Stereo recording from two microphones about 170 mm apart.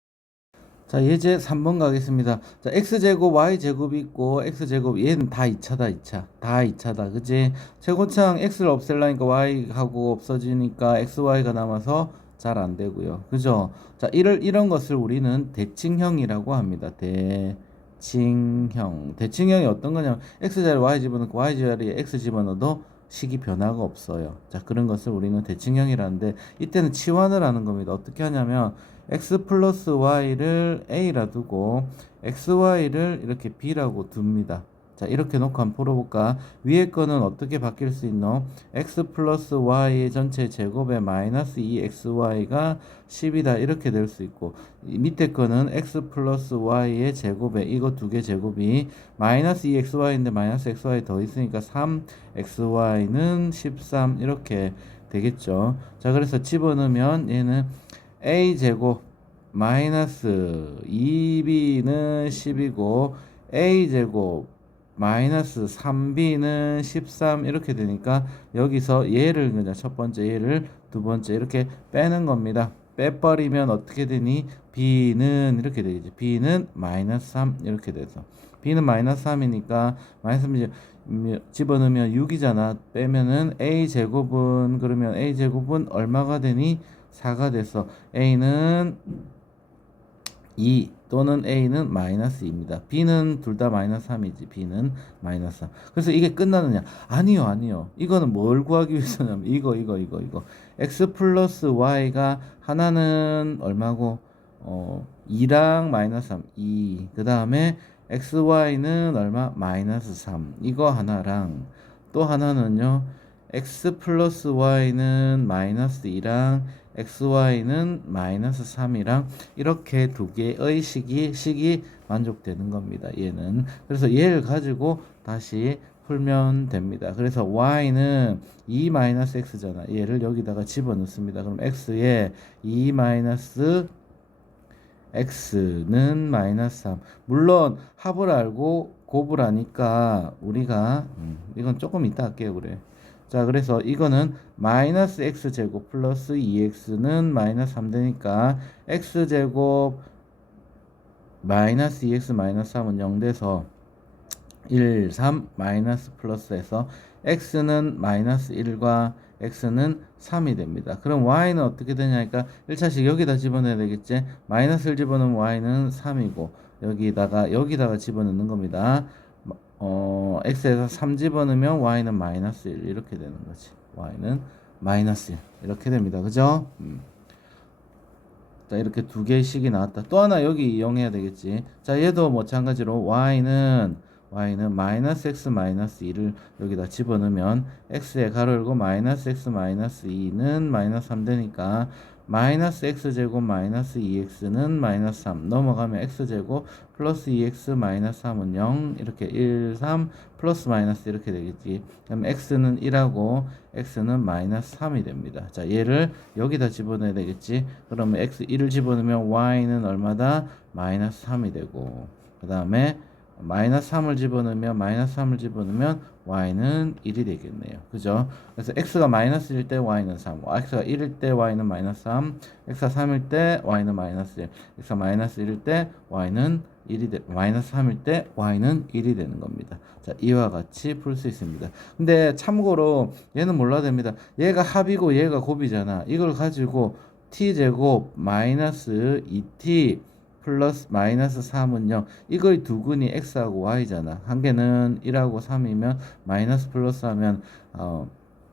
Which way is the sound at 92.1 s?
90° left.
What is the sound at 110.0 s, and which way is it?
Speech, 20° left (ahead or behind).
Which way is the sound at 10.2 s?
25° left (ahead or behind).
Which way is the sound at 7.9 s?
20° left (ahead or behind).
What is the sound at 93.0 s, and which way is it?
Speech, 25° left (ahead or behind).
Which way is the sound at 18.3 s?
20° left (ahead or behind).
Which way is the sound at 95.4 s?
25° left (ahead or behind).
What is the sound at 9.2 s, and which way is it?
Speech, 25° left (ahead or behind).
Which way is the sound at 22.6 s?
25° left (ahead or behind).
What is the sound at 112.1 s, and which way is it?
Speech, 25° left (ahead or behind).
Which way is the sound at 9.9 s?
5° left (ahead or behind).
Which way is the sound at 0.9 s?
25° left (ahead or behind).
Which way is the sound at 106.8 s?
90° left.